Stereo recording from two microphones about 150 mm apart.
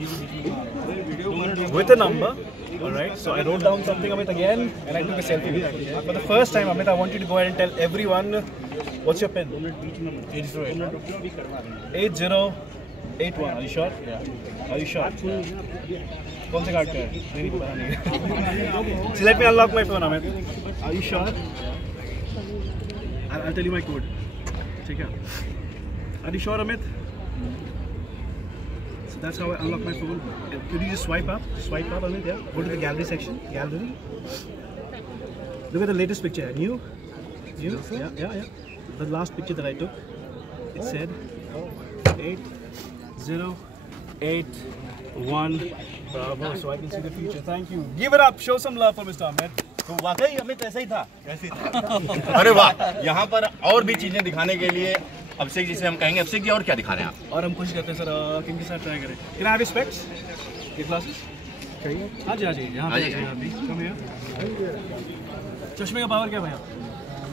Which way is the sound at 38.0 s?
15° right (ahead or behind).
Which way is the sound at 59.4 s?
10° right (ahead or behind).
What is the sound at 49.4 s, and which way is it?
Speech, 80° right.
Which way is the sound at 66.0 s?
30° right (ahead or behind).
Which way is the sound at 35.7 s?
20° right (ahead or behind).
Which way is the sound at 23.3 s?
10° right (ahead or behind).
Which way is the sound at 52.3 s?
10° right (ahead or behind).